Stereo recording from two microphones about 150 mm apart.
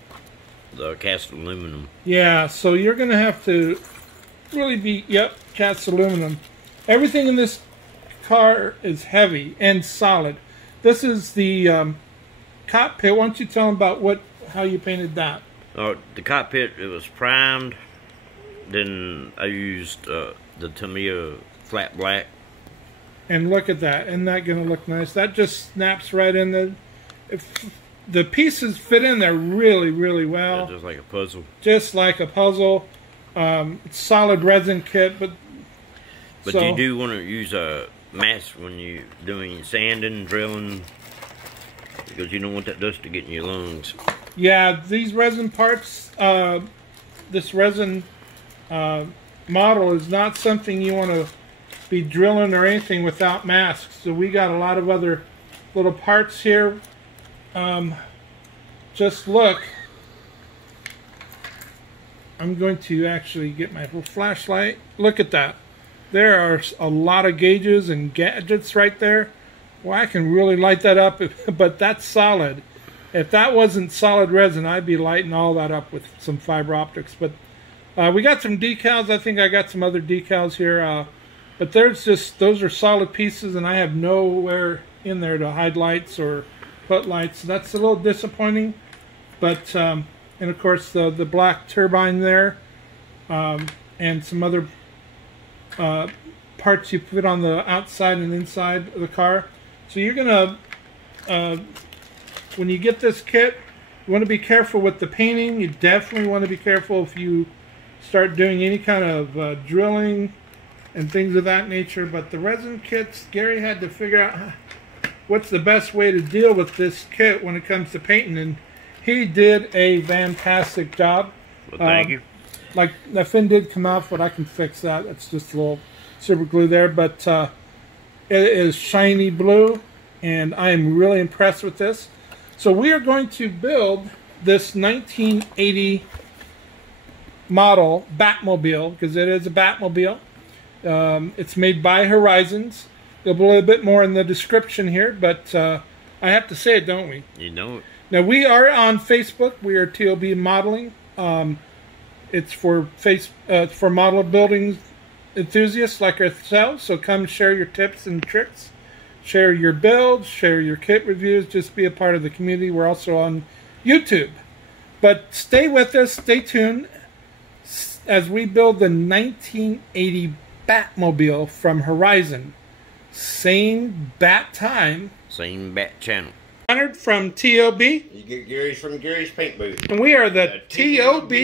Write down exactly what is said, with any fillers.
the cast aluminum. Yeah, so you're going to have to really be, yep, cast aluminum. Everything in this car is heavy and solid. This is the um, cockpit. Why don't you tell them about what how you painted that? Uh, the cockpit, it was primed. Then I used uh, the Tamiya flat black. And look at that. Isn't that going to look nice? That just snaps right in. The, if the pieces fit in there really, really well. Yeah, just like a puzzle. Just like a puzzle. Um, it's solid resin kit, but... But so, you do want to use a mask when you're doing sanding, drilling, because you don't want that dust to get in your lungs. Yeah, these resin parts, uh, this resin uh, model is not something you want to be drilling or anything without masks. So we got a lot of other little parts here. Um, just look. I'm going to actually get my little flashlight. Look at that. There are a lot of gauges and gadgets right there. Well, I can really light that up, but that's solid. If that wasn't solid resin, I'd be lighting all that up with some fiber optics. But uh, we got some decals. I think I got some other decals here. Uh, but there's just, those are solid pieces, and I have nowhere in there to hide lights or put lights. So that's a little disappointing. But, um, and of course, the, the black turbine there, um, and some other Uh, parts you put on the outside and inside of the car. So you're gonna, uh, when you get this kit, you want to be careful with the painting. You definitely want to be careful if you start doing any kind of uh, drilling and things of that nature. But the resin kits, Gary had to figure out what's the best way to deal with this kit when it comes to painting, and he did a fantastic job. Well, thank um, you. Like, the fin did come off, but I can fix that. It's just a little super glue there. But uh, it is shiny blue, and I am really impressed with this. So we are going to build this nineteen eighty model Batmobile, because it is a Batmobile. Um, it's made by Horizons. There'll be a little bit more in the description here, but uh, I have to say it, don't we? You know it. Now, we are on Facebook. We are T O B Modeling. Um, It's for face uh, for model building enthusiasts like ourselves. So come share your tips and tricks, share your builds, share your kit reviews. Just be a part of the community. We're also on YouTube. But stay with us. Stay tuned as we build the nineteen eighty Batmobile from Horizon. Same bat time. Same bat channel. Leonard from T O B. You get Gary's from Gary's Paint Booth. And we are the, the T O B.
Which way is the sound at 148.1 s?
55° right (ahead or behind).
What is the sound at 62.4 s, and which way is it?
Speech, 55° right (ahead or behind).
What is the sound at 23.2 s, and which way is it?
Speech, 60° right (ahead or behind).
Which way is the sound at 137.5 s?
45° right (ahead or behind).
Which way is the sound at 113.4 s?
50° right (ahead or behind).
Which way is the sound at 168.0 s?
60° right (ahead or behind).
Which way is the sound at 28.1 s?
55° right (ahead or behind).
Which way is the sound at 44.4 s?
50° right (ahead or behind).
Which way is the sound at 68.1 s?
55° right (ahead or behind).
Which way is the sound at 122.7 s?
50° right (ahead or behind).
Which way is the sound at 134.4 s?
50° right (ahead or behind).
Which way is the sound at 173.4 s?
60° right (ahead or behind).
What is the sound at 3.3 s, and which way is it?
Speech, 70° right (ahead or behind).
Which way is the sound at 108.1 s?
50° right (ahead or behind).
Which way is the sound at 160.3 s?
65° right (ahead or behind).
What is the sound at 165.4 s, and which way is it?
Speech, 55° right (ahead or behind).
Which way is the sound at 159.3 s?
65° right (ahead or behind).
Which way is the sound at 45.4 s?
60° right (ahead or behind).